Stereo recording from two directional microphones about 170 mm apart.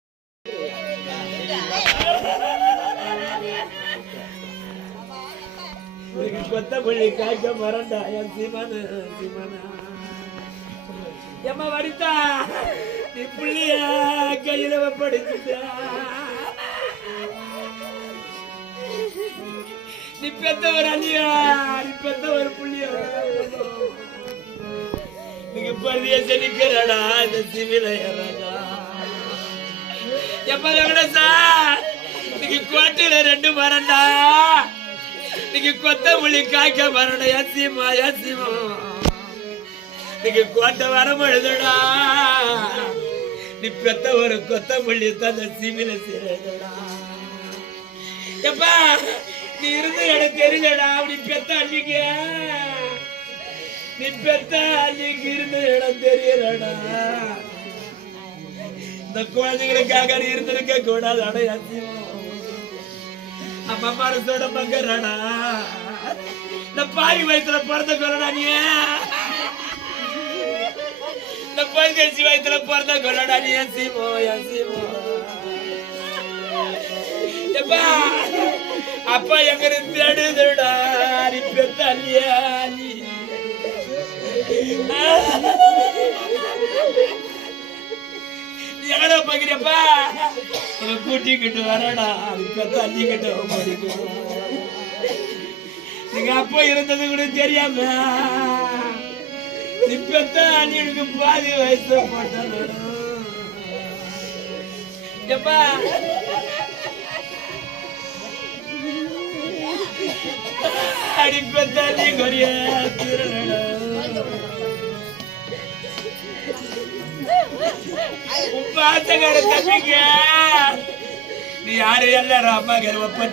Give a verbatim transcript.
కొత్తపల్లి కాక మరండ సీమన సీమన ఎమ్మ పడితా నీ పుల్లియా కయ్యల పడుతుందా నీ పెద్దవారు అనియా నీ పెద్దవారు పుల్లియా నీకు పరదేశ నిక్కరాడా సివిలయ్యరాగా ఎప్పదొకడ సార్ నీకు కోటిలో రెండు మరండా నీకు కొత్త ముళ్ళి కాక మరణ యసీమ యసీమ నీకు కోట వరమడుదుడా నీ పెద్దవారు కొత్త ముళ్ళి తన సివిల సిరదుడా ఎప్పా నీ హృదయ తెరిలడా నీ పెద్ద అల్లిగా నీ పెద్ద అల్లికి హృదయ తెరియలడా இந்த குழந்தைகளுக்காக இருந்திருக்க கூடாது அடையாச்சியும் அம்மா மனசோட பங்கறாடா இந்த பாய் வயிற்றுல பிறந்த கொள்ளடா நீ இந்த பங்கச்சி வயிற்றுல பிறந்த கொள்ளடா நீ சீமோ சீமோ எப்பா அப்பா எங்க தேடுதுடா நீ பெத்த அல்லியா நீ எங்கடா பாக்குறியப்பா கூட்டிக்கிட்டு வரடா தள்ளிக்கிட்டு நீங்க அப்பா இருந்தது கூட தெரியாம இப்பத்தான் அண்ணிக்கு பாதி வயசு போட்டா அடிப்பத்தாலி கொரிய பாத்தகட தம்பிங்க நீ யாரு எல்லாரும் அம்மா கருவப்ப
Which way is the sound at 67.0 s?
5° left (ahead or behind).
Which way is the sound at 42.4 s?
5° left (ahead or behind).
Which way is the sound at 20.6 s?
5° left (ahead or behind).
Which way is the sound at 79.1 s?
5° right (ahead or behind).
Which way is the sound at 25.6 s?
5° left (ahead or behind).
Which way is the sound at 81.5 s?
10° left (ahead or behind).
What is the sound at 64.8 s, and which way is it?
Speech, 15° left (ahead or behind).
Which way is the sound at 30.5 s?
Centre (ahead or behind).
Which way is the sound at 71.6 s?
5° right (ahead or behind).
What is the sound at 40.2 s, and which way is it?
Speech, 10° right (ahead or behind).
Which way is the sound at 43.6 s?
5° right (ahead or behind).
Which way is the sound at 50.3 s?
55° right (ahead or behind).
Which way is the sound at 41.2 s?
10° right (ahead or behind).